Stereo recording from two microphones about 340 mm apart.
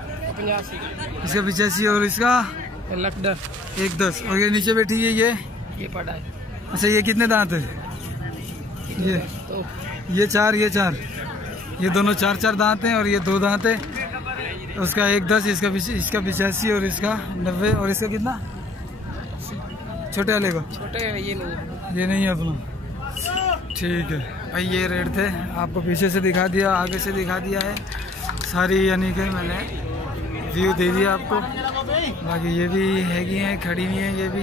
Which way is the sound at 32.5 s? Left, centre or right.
Centre.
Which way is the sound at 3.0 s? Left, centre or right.
Centre.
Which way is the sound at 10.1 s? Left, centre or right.
Centre.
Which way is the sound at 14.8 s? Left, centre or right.
Centre.